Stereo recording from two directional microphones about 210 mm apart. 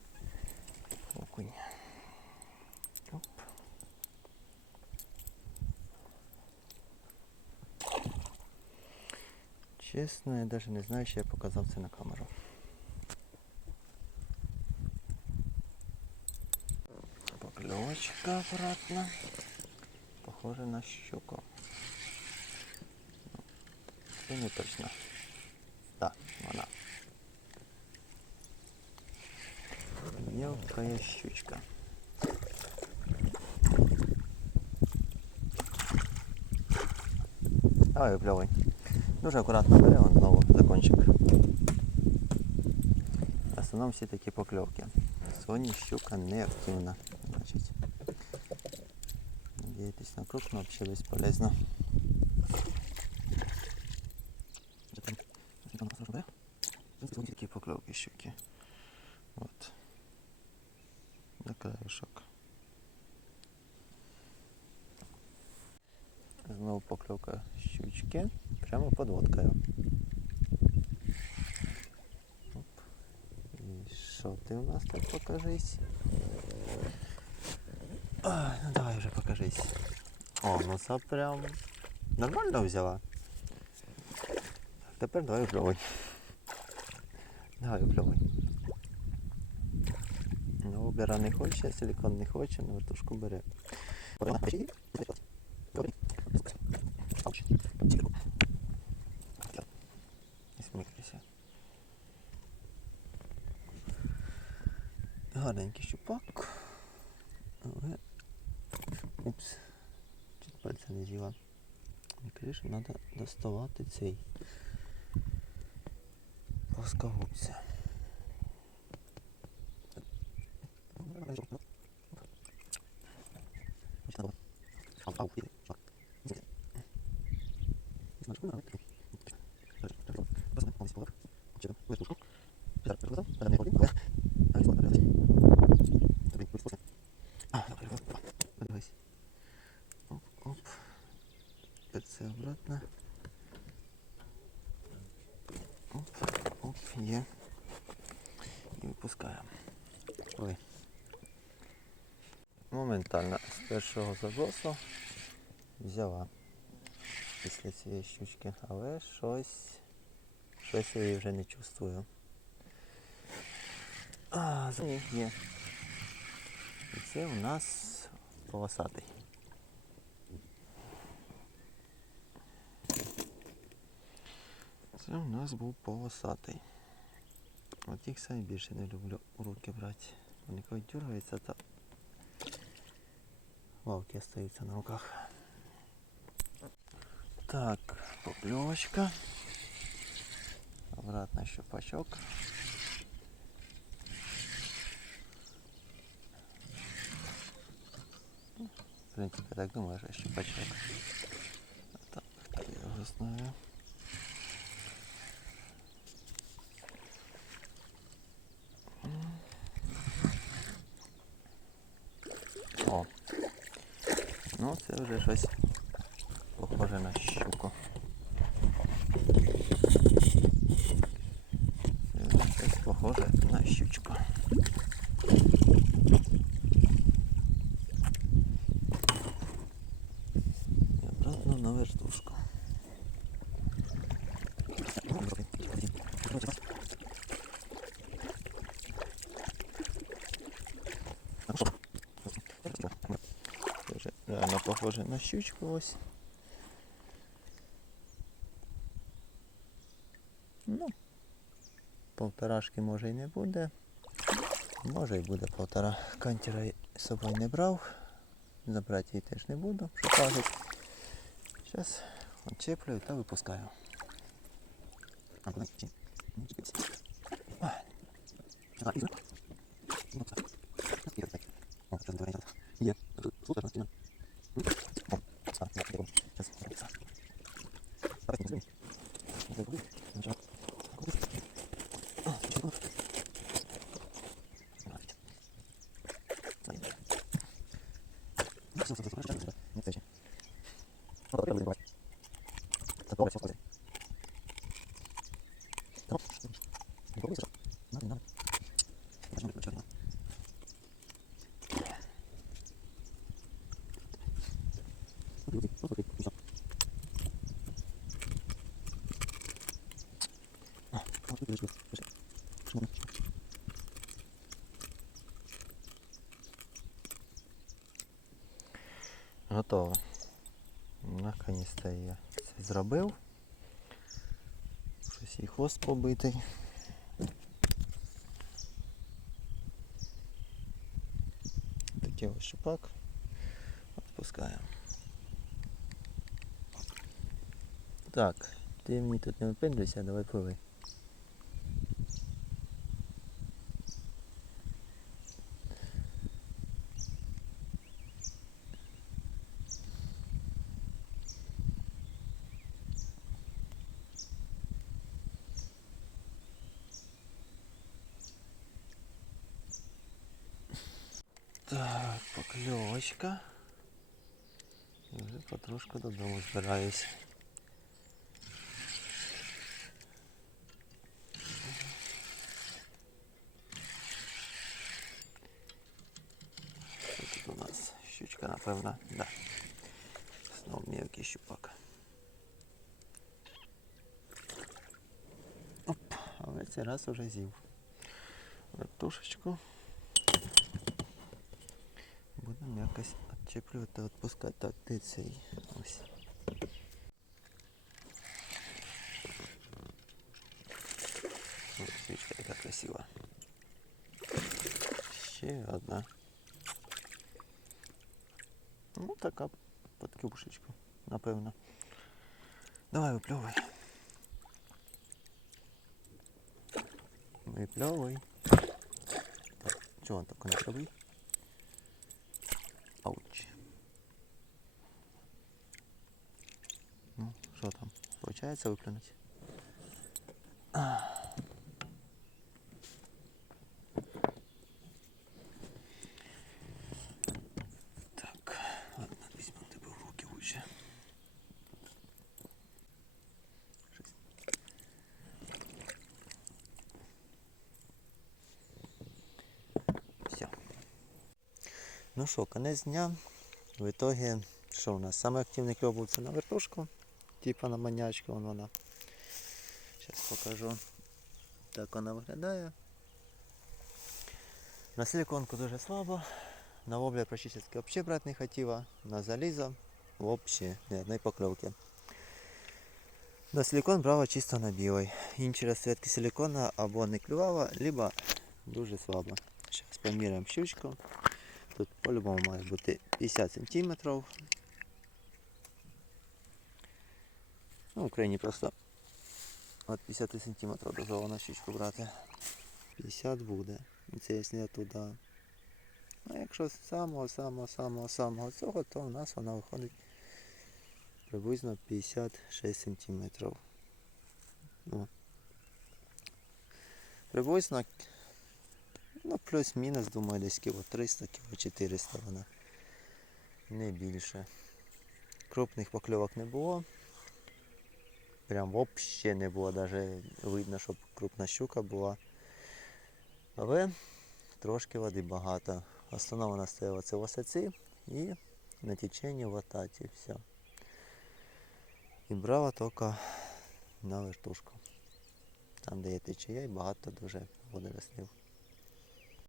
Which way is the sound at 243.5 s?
Centre (ahead or behind).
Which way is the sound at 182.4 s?
20° left (ahead or behind).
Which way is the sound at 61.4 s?
Centre (ahead or behind).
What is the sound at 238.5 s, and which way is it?
Boat, 35° left (ahead or behind).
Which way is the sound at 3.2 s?
10° left (ahead or behind).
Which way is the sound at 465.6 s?
5° left (ahead or behind).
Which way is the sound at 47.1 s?
25° left (ahead or behind).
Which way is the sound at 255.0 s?
15° left (ahead or behind).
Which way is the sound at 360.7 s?
20° left (ahead or behind).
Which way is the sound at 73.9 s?
20° left (ahead or behind).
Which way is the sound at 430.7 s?
10° right (ahead or behind).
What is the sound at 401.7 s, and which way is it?
Vehicle, 15° right (ahead or behind).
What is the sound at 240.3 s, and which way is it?
Boat, 35° left (ahead or behind).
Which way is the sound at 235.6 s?
30° left (ahead or behind).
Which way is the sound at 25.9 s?
10° left (ahead or behind).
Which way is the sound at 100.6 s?
5° right (ahead or behind).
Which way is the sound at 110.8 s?
5° right (ahead or behind).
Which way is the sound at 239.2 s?
30° left (ahead or behind).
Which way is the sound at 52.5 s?
45° left (ahead or behind).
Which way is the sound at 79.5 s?
20° right (ahead or behind).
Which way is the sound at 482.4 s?
15° left (ahead or behind).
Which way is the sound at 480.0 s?
25° left (ahead or behind).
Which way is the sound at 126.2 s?
Centre (ahead or behind).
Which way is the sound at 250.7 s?
5° left (ahead or behind).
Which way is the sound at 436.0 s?
Centre (ahead or behind).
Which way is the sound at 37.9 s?
10° left (ahead or behind).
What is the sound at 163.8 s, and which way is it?
Mechanisms, 5° left (ahead or behind).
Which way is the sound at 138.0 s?
Centre (ahead or behind).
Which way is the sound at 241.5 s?
5° left (ahead or behind).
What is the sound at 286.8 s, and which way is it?
Dog, 30° right (ahead or behind).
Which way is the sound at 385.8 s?
5° right (ahead or behind).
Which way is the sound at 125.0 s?
Centre (ahead or behind).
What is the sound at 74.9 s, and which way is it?
Speech, 30° left (ahead or behind).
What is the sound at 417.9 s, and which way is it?
Speech, 10° right (ahead or behind).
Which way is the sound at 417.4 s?
5° right (ahead or behind).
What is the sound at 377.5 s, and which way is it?
Speech, 10° left (ahead or behind).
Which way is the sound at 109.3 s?
5° right (ahead or behind).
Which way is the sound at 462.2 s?
5° right (ahead or behind).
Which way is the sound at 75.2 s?
15° left (ahead or behind).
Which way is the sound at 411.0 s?
Centre (ahead or behind).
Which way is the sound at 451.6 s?
5° right (ahead or behind).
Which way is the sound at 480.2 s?
Centre (ahead or behind).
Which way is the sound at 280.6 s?
25° right (ahead or behind).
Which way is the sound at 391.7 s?
Centre (ahead or behind).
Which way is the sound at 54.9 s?
20° left (ahead or behind).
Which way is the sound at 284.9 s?
10° left (ahead or behind).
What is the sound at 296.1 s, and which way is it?
Dog, 15° left (ahead or behind).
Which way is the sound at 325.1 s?
5° left (ahead or behind).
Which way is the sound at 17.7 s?
Centre (ahead or behind).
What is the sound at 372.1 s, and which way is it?
Ratchet, 20° left (ahead or behind).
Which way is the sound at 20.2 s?
10° left (ahead or behind).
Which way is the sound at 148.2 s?
Centre (ahead or behind).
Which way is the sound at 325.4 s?
25° left (ahead or behind).